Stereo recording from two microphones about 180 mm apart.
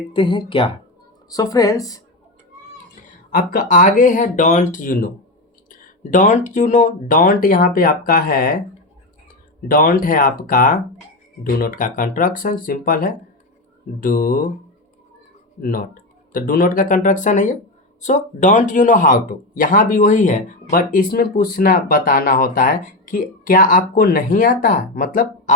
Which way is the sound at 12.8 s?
50° left (ahead or behind).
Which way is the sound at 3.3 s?
50° left (ahead or behind).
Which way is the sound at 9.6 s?
55° left (ahead or behind).